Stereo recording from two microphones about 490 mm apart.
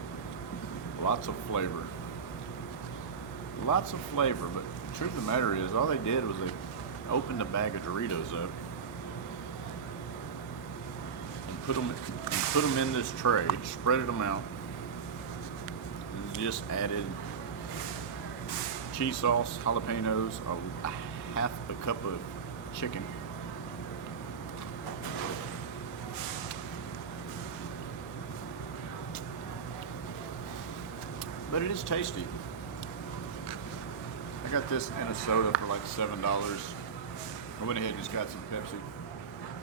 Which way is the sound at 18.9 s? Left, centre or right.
Left.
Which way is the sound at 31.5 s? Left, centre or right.
Left.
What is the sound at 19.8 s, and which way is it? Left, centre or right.
Air conditioning, left.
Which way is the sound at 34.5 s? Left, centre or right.
Left.